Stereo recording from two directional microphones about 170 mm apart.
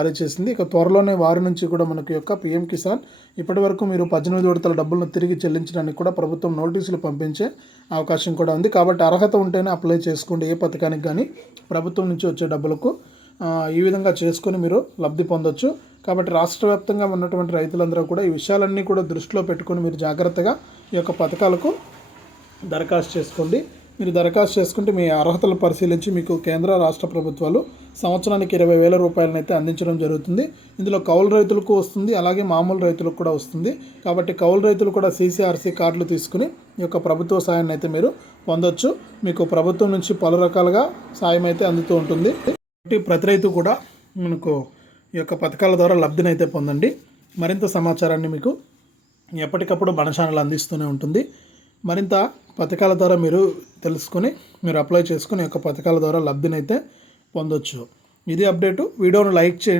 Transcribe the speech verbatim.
జారీ చేసింది. ఇక త్వరలోనే వారి నుంచి కూడా మనకి యొక్క పీఎం కిసాన్ ఇప్పటి వరకు మీరు పద్దెనిమిది విడతల డబ్బులను తిరిగి చెల్లించడానికి కూడా ప్రభుత్వం నోటీసులు పంపించే అవకాశం కూడా ఉంది. కాబట్టి అర్హత ఉంటేనే అప్లై చేసుకోండి ఏ పథకానికి కానీ. ప్రభుత్వం నుంచి వచ్చే డబ్బులకు ఈ విధంగా చేసుకొని మీరు లబ్ధి పొందొచ్చు. కాబట్టి రాష్ట్ర వ్యాప్తంగా ఉన్నటువంటి రైతులందరూ కూడా ఈ విషయాలన్నీ కూడా దృష్టిలో పెట్టుకొని మీరు జాగ్రత్తగా ఈ యొక్క పథకాలకు దరఖాస్తు చేసుకోండి. మీరు దరఖాస్తు చేసుకుంటే మీ అర్హతలు పరిశీలించి మీకు కేంద్ర రాష్ట్ర ప్రభుత్వాలు సంవత్సరానికి ఇరవై వేల రూపాయలను అయితే అందించడం జరుగుతుంది. ఇందులో కౌలు రైతులకు వస్తుంది, అలాగే మామూలు రైతులకు కూడా వస్తుంది. కాబట్టి కౌలు రైతులు కూడా సీసీఆర్సీ కార్డులు తీసుకుని ఈ యొక్క ప్రభుత్వ సాయాన్ని అయితే మీరు పొందొచ్చు. మీకు ప్రభుత్వం నుంచి పలు రకాలుగా సాయం అయితే అందుతూ ఉంటుంది. కాబట్టి ప్రతి రైతు కూడా మనకు ఈ యొక్క పథకాల ద్వారా లబ్ధిని అయితే పొందండి. మరింత సమాచారాన్ని మీకు ఎప్పటికప్పుడు మన ఛానల్ అందిస్తూనే ఉంటుంది. మరింత పథకాల ద్వారా మీరు తెలుసుకొని మీరు అప్లై చేసుకుని ఈ యొక్క పథకాల ద్వారా లబ్ధిని అయితే పొందొచ్చు. ఇది అప్డేటు. వీడియోను లైక్ చేయండి.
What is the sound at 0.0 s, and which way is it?
Speech, 30° left (ahead or behind).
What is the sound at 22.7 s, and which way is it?
Speech, 35° left (ahead or behind).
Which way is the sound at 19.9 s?
35° left (ahead or behind).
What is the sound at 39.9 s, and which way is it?
Speech, 30° left (ahead or behind).